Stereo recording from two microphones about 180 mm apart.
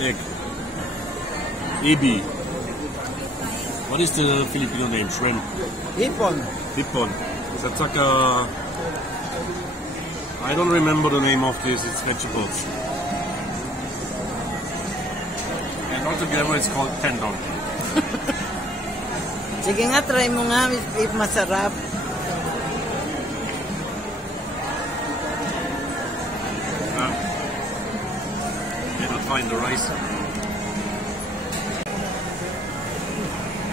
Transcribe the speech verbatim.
Ebi. What is the Filipino name? Shrimp? Hipon. Hipon. That's like a... I don't remember the name of this, it's vegetables. And altogether it's called tendon. Sige nga, try mo nga if masarap. Ah. Cannot find the rice.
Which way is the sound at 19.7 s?
Centre (ahead or behind).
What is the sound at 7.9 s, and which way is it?
Speech, 25° left (ahead or behind).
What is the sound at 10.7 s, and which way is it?
A man's voice, 15° left (ahead or behind).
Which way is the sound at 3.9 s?
40° left (ahead or behind).